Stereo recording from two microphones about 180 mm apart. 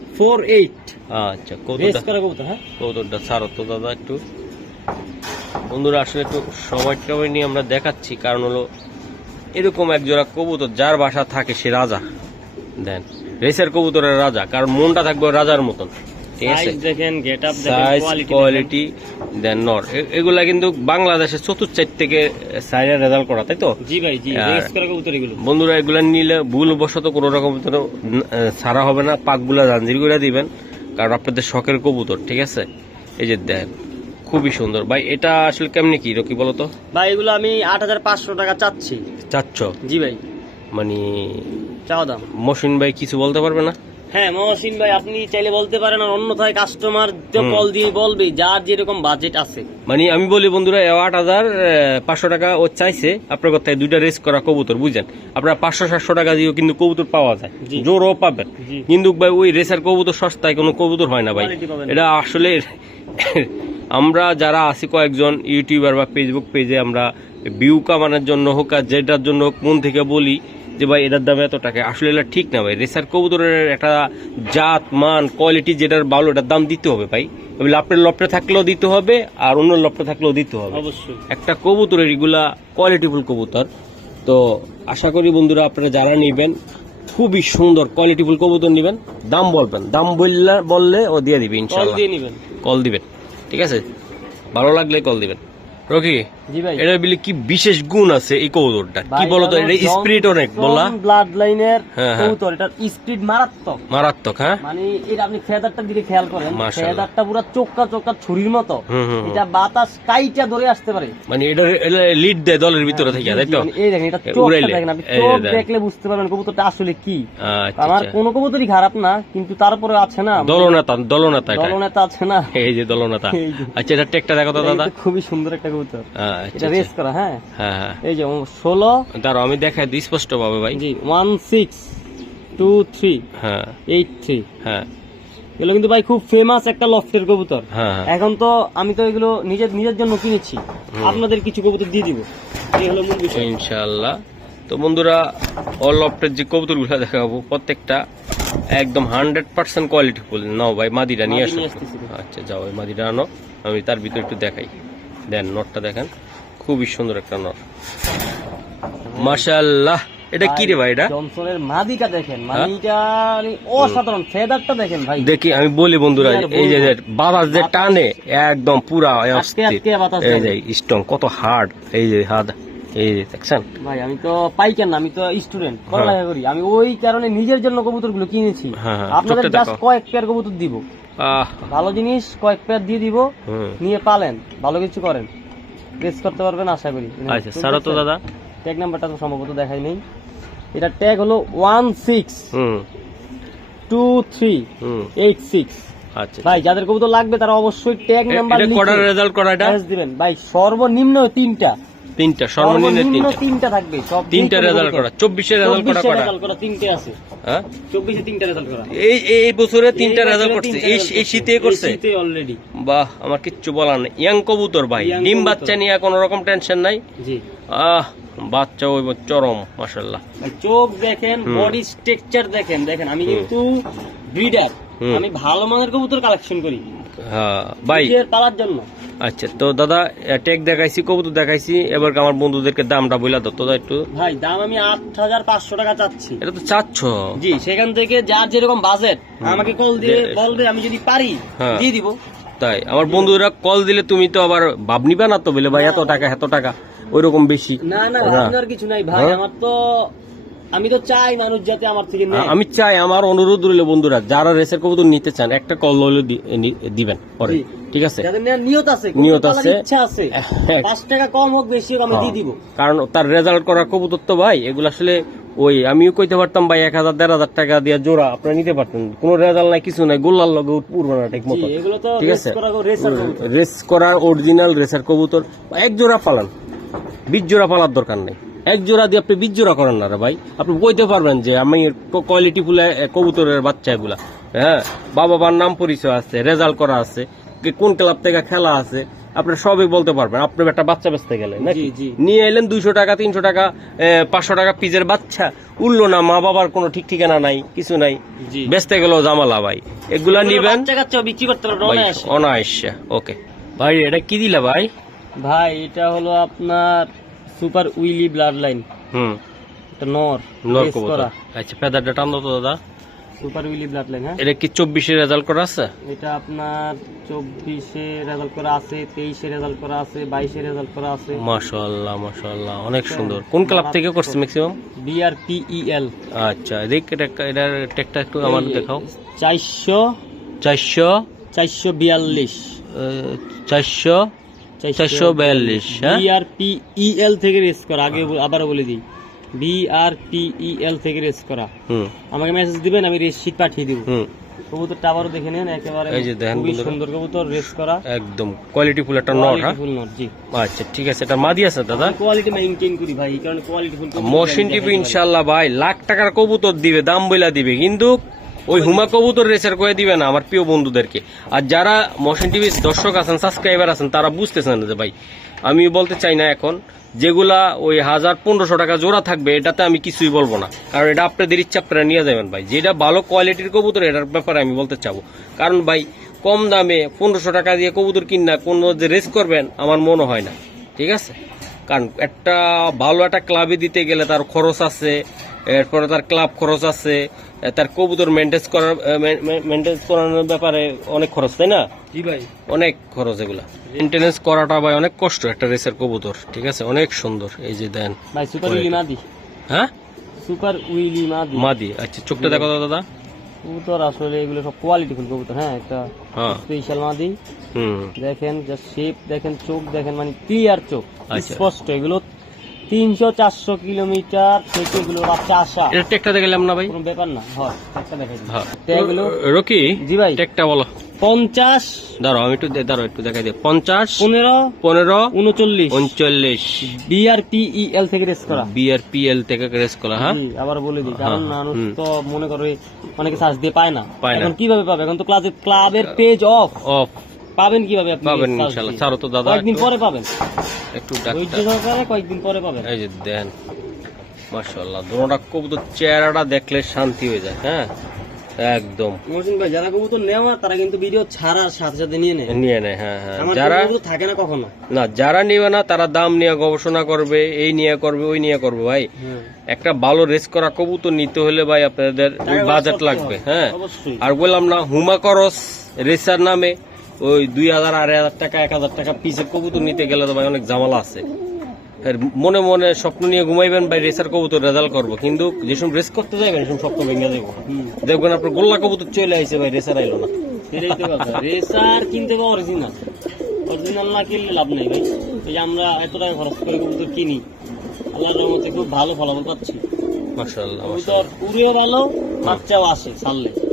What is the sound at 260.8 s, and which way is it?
Speech, 45° right (ahead or behind).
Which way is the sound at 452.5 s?
5° right (ahead or behind).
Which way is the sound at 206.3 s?
40° left (ahead or behind).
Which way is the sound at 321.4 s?
10° right (ahead or behind).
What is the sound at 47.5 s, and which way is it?
A man's voice, 30° right (ahead or behind).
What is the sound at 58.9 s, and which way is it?
A man's voice, centre (ahead or behind).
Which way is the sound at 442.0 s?
35° left (ahead or behind).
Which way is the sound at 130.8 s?
30° left (ahead or behind).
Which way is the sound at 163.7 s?
15° left (ahead or behind).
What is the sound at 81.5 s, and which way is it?
A man's voice, 10° left (ahead or behind).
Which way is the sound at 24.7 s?
55° right (ahead or behind).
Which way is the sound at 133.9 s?
30° left (ahead or behind).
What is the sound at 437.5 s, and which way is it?
A man's voice, 40° left (ahead or behind).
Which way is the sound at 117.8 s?
5° right (ahead or behind).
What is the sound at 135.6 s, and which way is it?
A man's voice, 30° left (ahead or behind).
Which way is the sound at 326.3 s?
15° right (ahead or behind).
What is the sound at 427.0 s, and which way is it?
A man's voice, 35° left (ahead or behind).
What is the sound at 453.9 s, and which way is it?
Speech, 50° left (ahead or behind).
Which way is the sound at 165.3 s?
20° right (ahead or behind).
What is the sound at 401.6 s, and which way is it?
A man's voice, centre (ahead or behind).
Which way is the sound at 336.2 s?
35° left (ahead or behind).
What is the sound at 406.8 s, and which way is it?
Speech, 35° left (ahead or behind).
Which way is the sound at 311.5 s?
5° right (ahead or behind).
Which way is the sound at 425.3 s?
40° left (ahead or behind).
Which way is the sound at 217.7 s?
5° right (ahead or behind).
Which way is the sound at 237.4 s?
35° left (ahead or behind).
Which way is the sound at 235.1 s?
45° left (ahead or behind).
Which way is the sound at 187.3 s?
10° right (ahead or behind).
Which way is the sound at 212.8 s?
Centre (ahead or behind).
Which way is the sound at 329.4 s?
30° left (ahead or behind).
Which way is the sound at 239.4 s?
40° left (ahead or behind).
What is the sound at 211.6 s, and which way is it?
A man's voice, centre (ahead or behind).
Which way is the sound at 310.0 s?
45° left (ahead or behind).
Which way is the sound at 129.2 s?
10° left (ahead or behind).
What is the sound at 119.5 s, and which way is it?
Speech, 15° left (ahead or behind).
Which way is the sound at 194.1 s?
25° left (ahead or behind).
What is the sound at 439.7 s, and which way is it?
A man's voice, 30° left (ahead or behind).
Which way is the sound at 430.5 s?
15° left (ahead or behind).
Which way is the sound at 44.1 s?
40° right (ahead or behind).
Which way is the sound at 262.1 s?
15° left (ahead or behind).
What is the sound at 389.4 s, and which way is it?
Speech, 10° right (ahead or behind).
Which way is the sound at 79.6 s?
15° right (ahead or behind).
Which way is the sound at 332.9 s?
Centre (ahead or behind).